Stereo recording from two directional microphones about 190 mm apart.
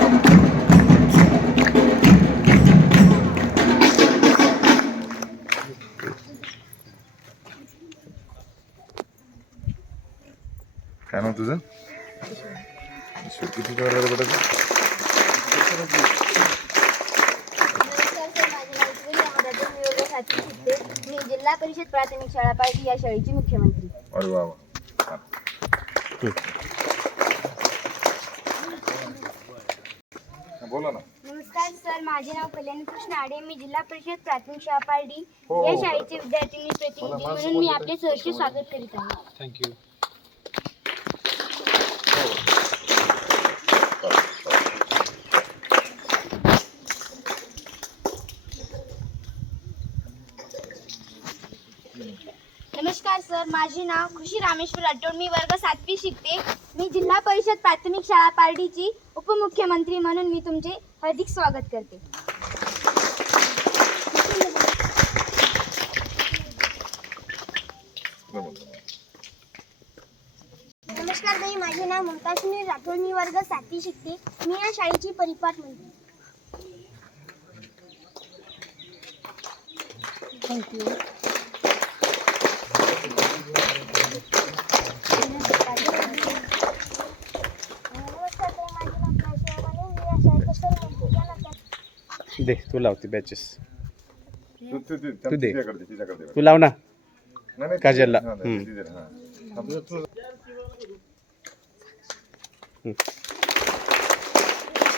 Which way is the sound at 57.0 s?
10° left (ahead or behind).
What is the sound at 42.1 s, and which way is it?
Walk, 40° left (ahead or behind).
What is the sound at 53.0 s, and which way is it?
A woman's voice, 5° left (ahead or behind).